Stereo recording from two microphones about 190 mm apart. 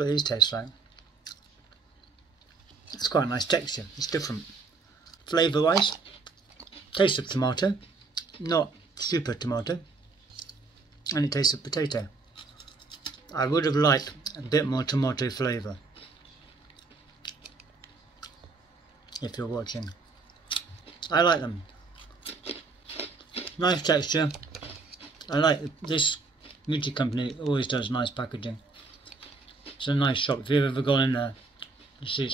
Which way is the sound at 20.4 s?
25° left (ahead or behind).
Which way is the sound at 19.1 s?
20° left (ahead or behind).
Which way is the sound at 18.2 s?
20° left (ahead or behind).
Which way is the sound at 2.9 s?
20° left (ahead or behind).